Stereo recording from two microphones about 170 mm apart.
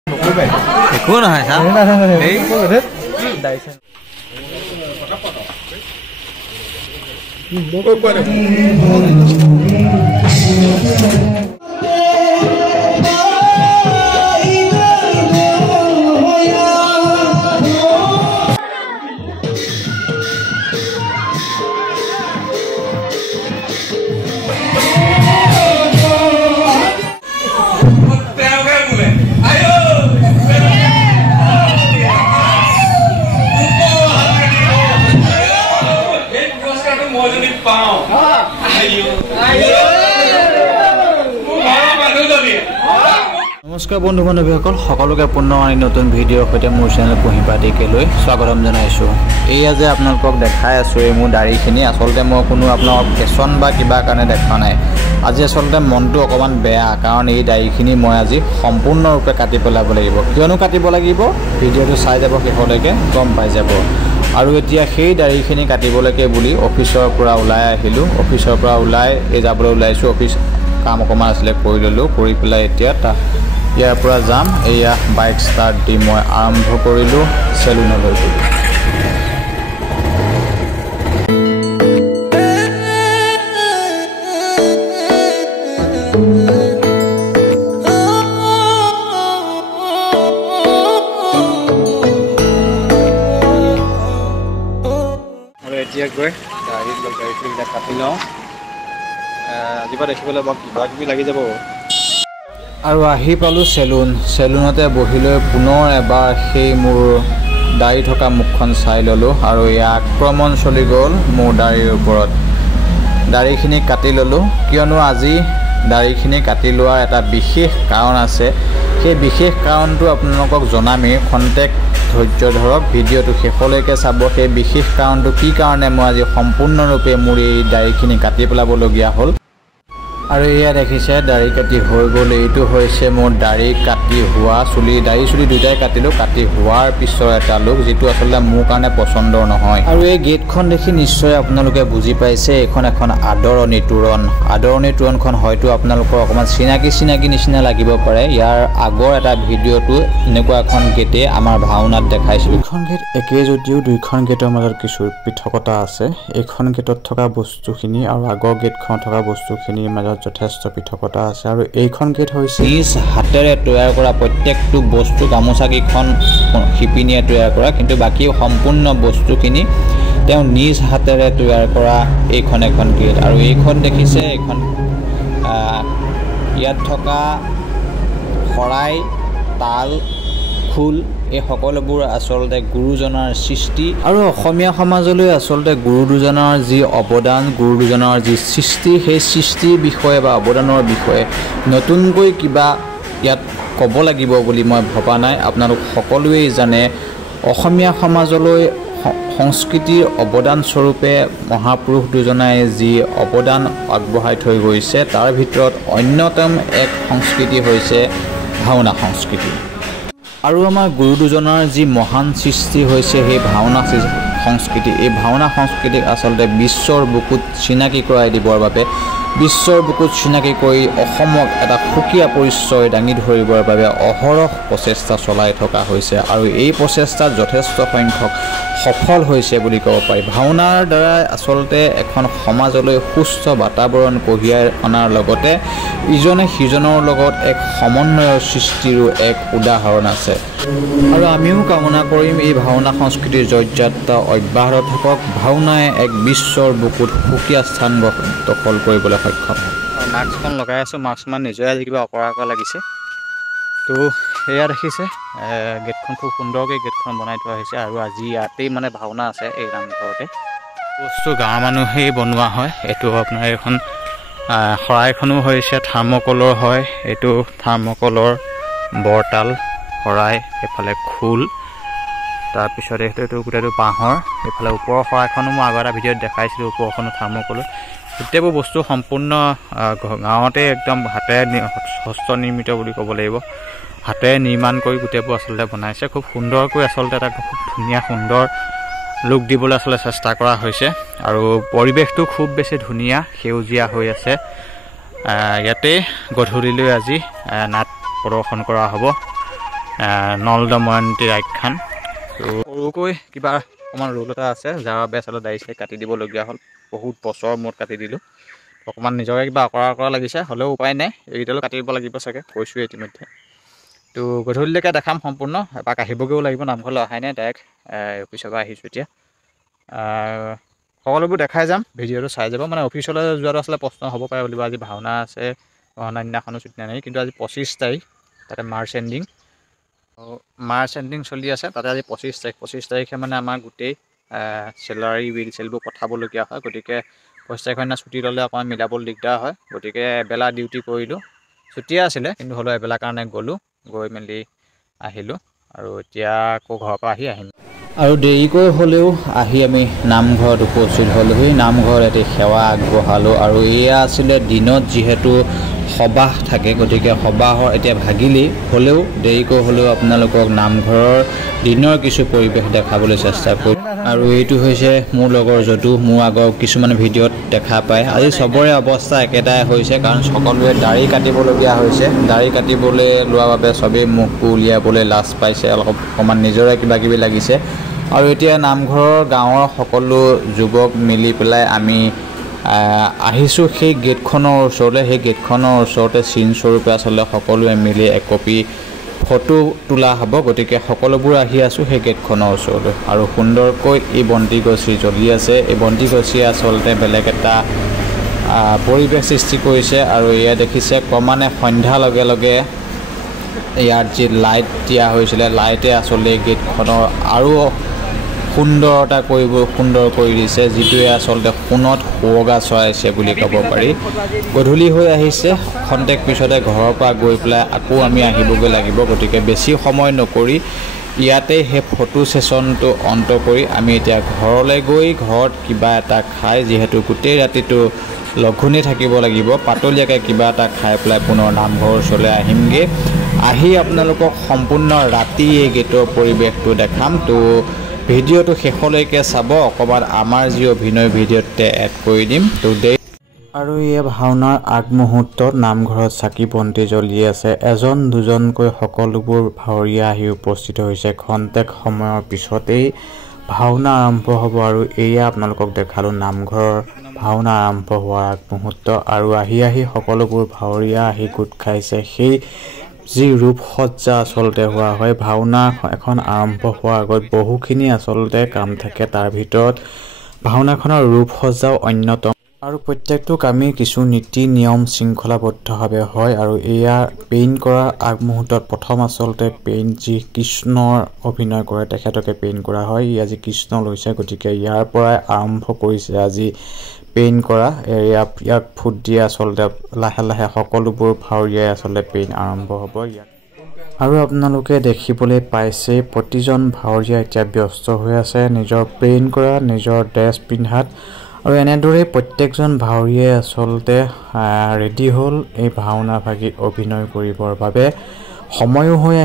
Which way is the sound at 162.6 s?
35° right (ahead or behind).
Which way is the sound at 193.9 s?
35° right (ahead or behind).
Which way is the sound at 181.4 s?
25° right (ahead or behind).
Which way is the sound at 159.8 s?
30° right (ahead or behind).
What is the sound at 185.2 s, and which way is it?
A man's voice, 35° right (ahead or behind).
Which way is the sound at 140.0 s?
35° right (ahead or behind).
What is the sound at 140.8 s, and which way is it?
Speech, 20° right (ahead or behind).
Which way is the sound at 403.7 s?
35° right (ahead or behind).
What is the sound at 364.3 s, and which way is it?
A man's voice, 45° right (ahead or behind).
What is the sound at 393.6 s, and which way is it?
Speech, 30° right (ahead or behind).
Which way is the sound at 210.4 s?
45° right (ahead or behind).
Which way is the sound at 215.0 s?
30° right (ahead or behind).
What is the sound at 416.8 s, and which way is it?
Speech, 35° right (ahead or behind).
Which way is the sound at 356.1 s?
45° right (ahead or behind).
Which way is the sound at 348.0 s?
35° right (ahead or behind).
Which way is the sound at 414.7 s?
35° right (ahead or behind).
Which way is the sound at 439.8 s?
40° right (ahead or behind).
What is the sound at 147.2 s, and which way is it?
Speech, 35° right (ahead or behind).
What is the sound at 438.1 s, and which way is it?
Speech, 35° right (ahead or behind).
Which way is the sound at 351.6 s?
25° right (ahead or behind).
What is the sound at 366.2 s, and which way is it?
A man's voice, 40° right (ahead or behind).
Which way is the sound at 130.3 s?
25° right (ahead or behind).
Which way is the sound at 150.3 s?
35° right (ahead or behind).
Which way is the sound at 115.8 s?
25° right (ahead or behind).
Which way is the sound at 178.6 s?
25° right (ahead or behind).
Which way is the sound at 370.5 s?
30° right (ahead or behind).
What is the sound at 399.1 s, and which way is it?
Speech, 30° right (ahead or behind).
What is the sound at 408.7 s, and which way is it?
Speech, 30° right (ahead or behind).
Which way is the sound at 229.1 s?
35° right (ahead or behind).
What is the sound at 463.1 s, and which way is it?
Speech, 30° right (ahead or behind).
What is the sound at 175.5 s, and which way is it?
Speech, 30° right (ahead or behind).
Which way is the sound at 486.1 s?
25° right (ahead or behind).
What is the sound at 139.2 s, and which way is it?
Speech, 20° right (ahead or behind).